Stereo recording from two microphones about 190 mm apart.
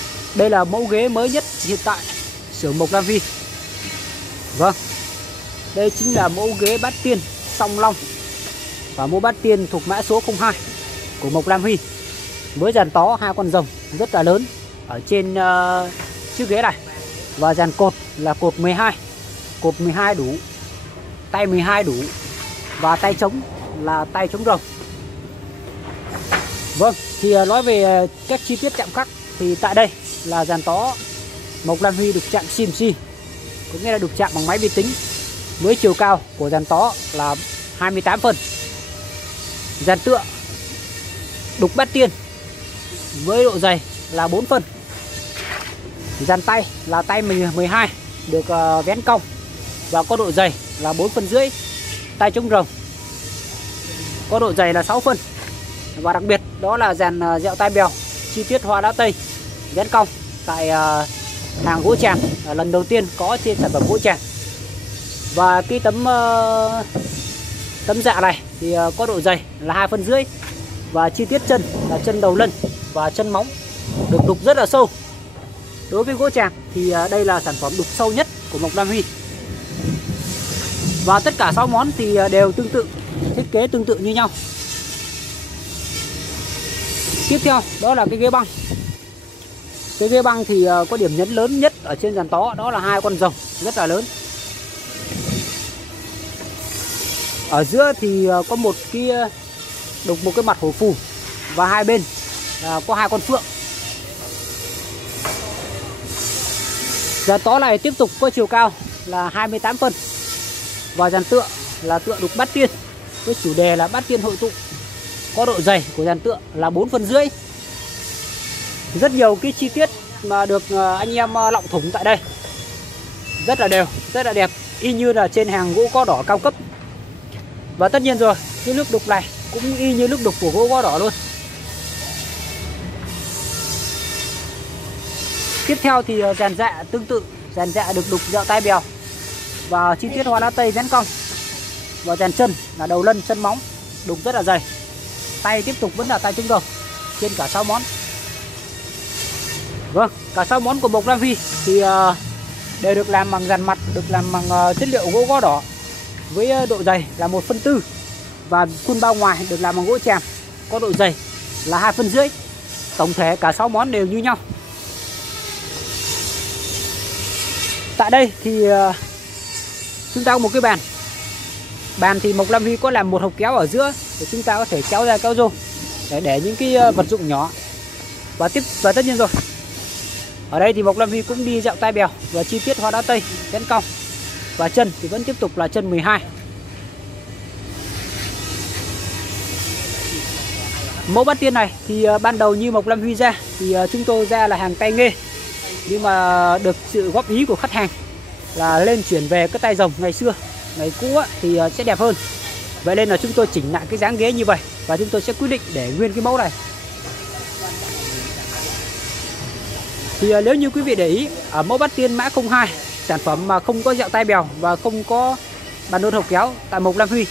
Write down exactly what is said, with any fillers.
Đây là mẫu ghế mới nhất hiện tại xưởng Mộc Nam Vi. Vâng, đây chính là mẫu ghế bát tiên song long và mẫu bát tiên thuộc mã số không hai của Mộc Nam Vi, với dàn tó hai con rồng rất là lớn ở trên uh, chiếc ghế này, và dàn cột là cột mười hai, cột mười hai đủ, tay mười hai đủ, và tay trống là tay trống rồng. Vâng, thì nói về các chi tiết chạm khắc thì tại đây là dàn tó Mộc Nam Vi được chạm xê en xê, có nghĩa là được chạm bằng máy vi tính, với chiều cao của dàn tó là hai mươi tám phân. Dàn tựa đục bát tiên với độ dày là bốn phân. Dàn tay là tay mười hai được uh, vén cong và có độ dày là bốn phân rưỡi. Tay trống rồng có độ dày là sáu phân. Và đặc biệt đó là dàn uh, dẹo tai bèo chi tiết hoa đá tây vén cong tại uh, hàng gỗ tràm, uh, lần đầu tiên có trên sản phẩm gỗ tràm. Và cái tấm uh, tấm dạ này thì uh, có độ dày là hai phân rưỡi, và chi tiết chân là chân đầu lân và chân móng được đục rất là sâu. Đối với gỗ tràm thì uh, đây là sản phẩm đục sâu nhất của Mộc Nam Vi. Và tất cả sáu món thì uh, đều tương tự, thiết kế tương tự như nhau. Tiếp theo đó là cái ghế băng. Cái ghế băng thì uh, có điểm nhấn lớn nhất ở trên dàn tó, đó là hai con rồng rất là lớn. Ở giữa thì uh, có một cái đục một cái mặt hổ phù, và hai bên uh, có hai con phượng. Dàn tó này tiếp tục có chiều cao là hai mươi tám phân, và dàn tựa là tựa đục bát tiên với chủ đề là bát tiên hội tụ. Có độ dày của dàn tựa là bốn phân rưỡi. Rất nhiều cái chi tiết mà được anh em lọng thủng tại đây, rất là đều, rất là đẹp, y như là trên hàng gỗ có đỏ cao cấp. Và tất nhiên rồi, cái nước đục này cũng y như nước đục của gỗ có đỏ luôn. Tiếp theo thì dàn dạ tương tự, dàn dạ được đục dẹo tai bèo và chi tiết hoa đá tây vén cong. Và dàn chân là đầu lân chân móng đục rất là dày. Tay tiếp tục vẫn là tay trống rồng trên cả sáu món. Vâng, cả sáu món của Mộc Nam Vi thì uh, đều được làm bằng dàn mặt, được làm bằng uh, chất liệu gỗ gõ đỏ với uh, độ dày là một phân tư, và khuôn bao ngoài được làm bằng gỗ tràm có độ dày là hai phân rưỡi. Tổng thể cả sáu món đều như nhau. Tại đây thì uh, chúng ta có một cái bàn. Bàn thì Mộc Nam Vi có làm một hộc kéo ở giữa để chúng ta có thể kéo ra kéo vô để để những cái vật dụng nhỏ. Và tiếp và tất nhiên rồi, ở đây thì Mộc Nam Vi cũng đi dẹo tai bèo và chi tiết hoa đá tây vén cong, và chân thì vẫn tiếp tục là chân mười hai. Mẫu bát tiên này thì uh, ban đầu như Mộc Nam Vi ra thì uh, chúng tôi ra là hàng tay nghề, nhưng mà được sự góp ý của khách hàng là lên chuyển về cái tay rồng ngày xưa, ngày cũ á, thì uh, sẽ đẹp hơn. Vậy nên là chúng tôi chỉnh lại cái dáng ghế như vậy, và chúng tôi sẽ quyết định để nguyên cái mẫu này. Thì uh, nếu như quý vị để ý, ở mẫu bát tiên mã không hai, sản phẩm mà không có dẹo tai bèo và không có bàn đôn hộc kéo tại Mộc Nam Vi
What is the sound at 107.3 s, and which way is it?
Speech, 25° left (ahead or behind).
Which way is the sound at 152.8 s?
5° right (ahead or behind).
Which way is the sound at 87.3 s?
30° left (ahead or behind).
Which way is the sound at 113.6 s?
25° left (ahead or behind).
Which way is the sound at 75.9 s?
Centre (ahead or behind).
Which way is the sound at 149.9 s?
5° left (ahead or behind).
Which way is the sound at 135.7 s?
5° left (ahead or behind).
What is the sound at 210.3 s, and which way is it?
Speech, 5° right (ahead or behind).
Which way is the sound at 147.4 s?
5° right (ahead or behind).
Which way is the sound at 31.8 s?
20° left (ahead or behind).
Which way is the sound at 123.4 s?
Centre (ahead or behind).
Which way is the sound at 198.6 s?
10° right (ahead or behind).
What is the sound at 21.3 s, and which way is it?
Speech, centre (ahead or behind).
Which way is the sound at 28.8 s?
15° left (ahead or behind).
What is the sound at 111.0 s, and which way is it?
Speech, 25° left (ahead or behind).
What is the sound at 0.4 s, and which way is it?
Speech, 5° left (ahead or behind).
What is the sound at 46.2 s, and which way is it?
Speech, 15° left (ahead or behind).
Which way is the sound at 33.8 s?
10° left (ahead or behind).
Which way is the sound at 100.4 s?
20° left (ahead or behind).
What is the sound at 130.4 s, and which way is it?
Speech, 5° right (ahead or behind).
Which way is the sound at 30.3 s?
Centre (ahead or behind).